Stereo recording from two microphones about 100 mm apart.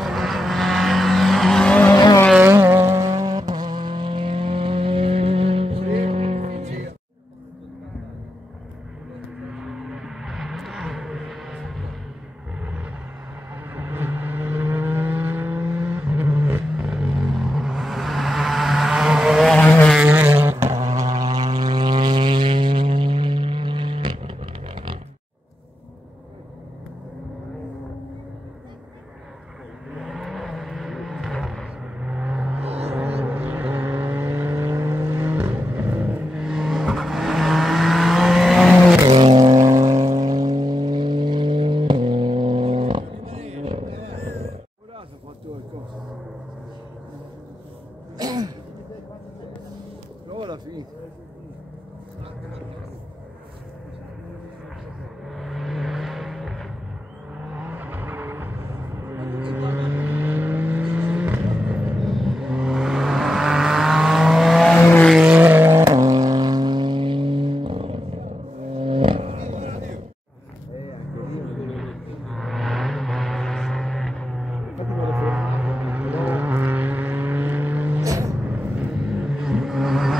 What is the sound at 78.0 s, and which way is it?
Vehicle, 35° right (ahead or behind).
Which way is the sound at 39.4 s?
35° right (ahead or behind).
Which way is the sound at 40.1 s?
40° right (ahead or behind).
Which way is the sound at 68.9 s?
60° right (ahead or behind).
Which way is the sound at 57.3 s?
15° right (ahead or behind).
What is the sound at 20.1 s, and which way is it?
Vehicle, 25° right (ahead or behind).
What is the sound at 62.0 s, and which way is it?
Vehicle, centre (ahead or behind).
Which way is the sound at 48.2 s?
40° right (ahead or behind).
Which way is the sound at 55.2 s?
Centre (ahead or behind).